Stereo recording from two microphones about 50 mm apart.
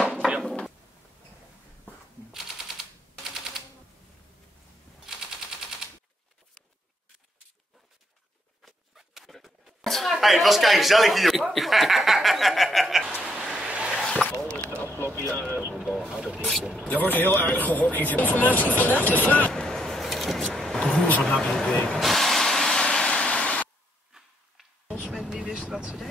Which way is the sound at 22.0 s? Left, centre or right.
Centre.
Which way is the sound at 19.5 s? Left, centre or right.
Centre.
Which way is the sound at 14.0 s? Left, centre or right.
Centre.